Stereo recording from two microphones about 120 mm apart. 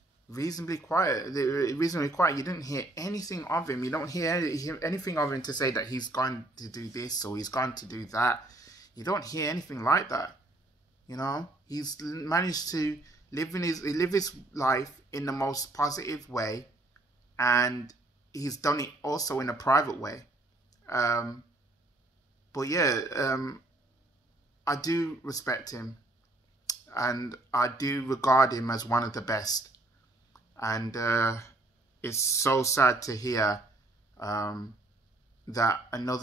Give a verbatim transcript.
reasonably quiet. Reasonably quiet. You didn't hear anything of him. You don't hear anything of him to say that he's gone to do this or he's gone to do that. You don't hear anything like that. You know, he's managed to live in his live his life in the most positive way, and he's done it also in a private way. Um, but yeah, um, I do respect him, and I do regard him as one of the best. And uh, it's so sad to hear um, that another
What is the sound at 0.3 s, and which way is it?
Speech, 30° left (ahead or behind).